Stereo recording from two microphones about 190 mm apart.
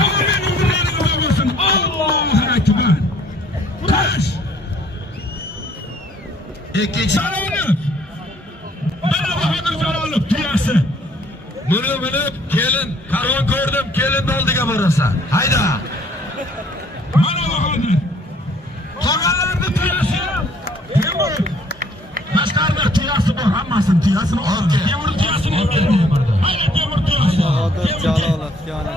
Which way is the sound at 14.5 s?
10° left (ahead or behind).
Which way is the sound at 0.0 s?
65° left (ahead or behind).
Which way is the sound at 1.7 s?
60° left (ahead or behind).